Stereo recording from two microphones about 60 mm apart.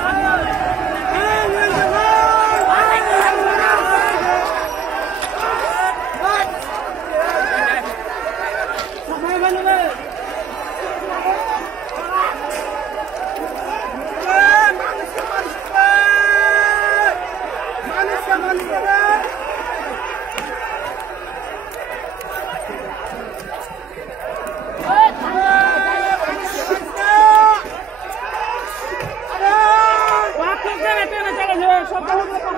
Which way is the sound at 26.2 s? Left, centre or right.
Centre.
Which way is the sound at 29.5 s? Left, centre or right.
Centre.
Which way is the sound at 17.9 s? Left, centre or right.
Centre.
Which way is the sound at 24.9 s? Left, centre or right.
Centre.